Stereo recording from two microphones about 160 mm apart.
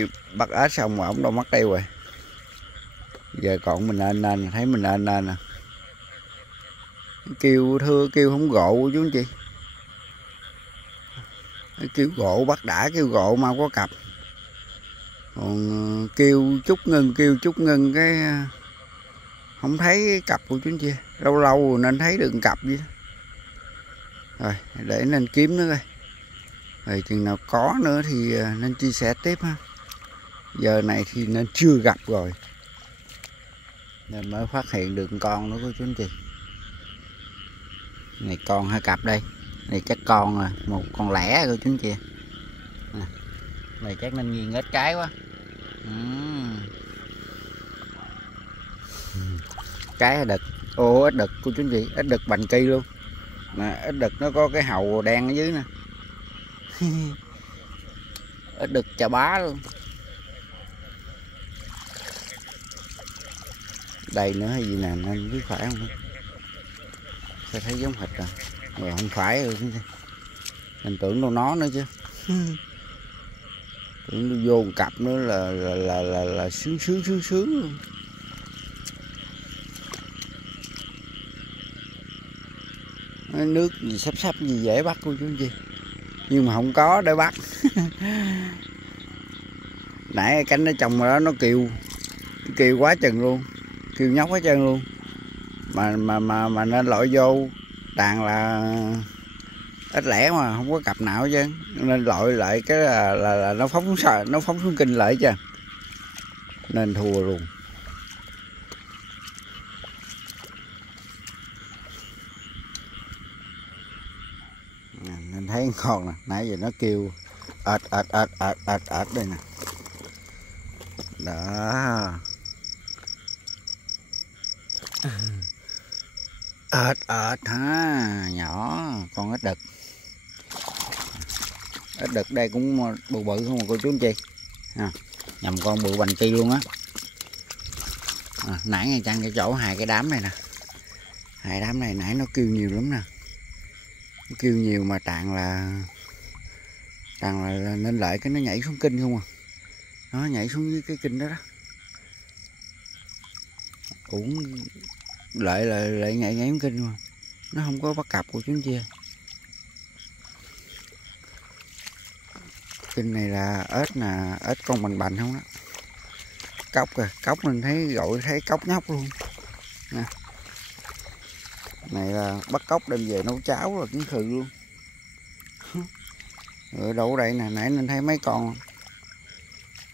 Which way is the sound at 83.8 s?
35° right (ahead or behind).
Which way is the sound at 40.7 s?
10° right (ahead or behind).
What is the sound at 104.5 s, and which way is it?
Speech, 15° right (ahead or behind).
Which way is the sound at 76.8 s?
35° right (ahead or behind).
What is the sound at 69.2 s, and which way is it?
Speech, 25° right (ahead or behind).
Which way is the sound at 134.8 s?
15° right (ahead or behind).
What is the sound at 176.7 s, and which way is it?
Speech, 20° right (ahead or behind).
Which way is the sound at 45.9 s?
5° right (ahead or behind).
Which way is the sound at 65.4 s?
10° right (ahead or behind).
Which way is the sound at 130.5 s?
15° right (ahead or behind).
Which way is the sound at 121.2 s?
20° right (ahead or behind).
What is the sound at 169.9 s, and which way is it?
Speech, 5° right (ahead or behind).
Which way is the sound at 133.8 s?
20° right (ahead or behind).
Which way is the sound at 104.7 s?
30° right (ahead or behind).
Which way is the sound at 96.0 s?
15° right (ahead or behind).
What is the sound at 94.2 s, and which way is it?
Speech, 35° right (ahead or behind).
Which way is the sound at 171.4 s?
5° right (ahead or behind).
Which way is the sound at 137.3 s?
Centre (ahead or behind).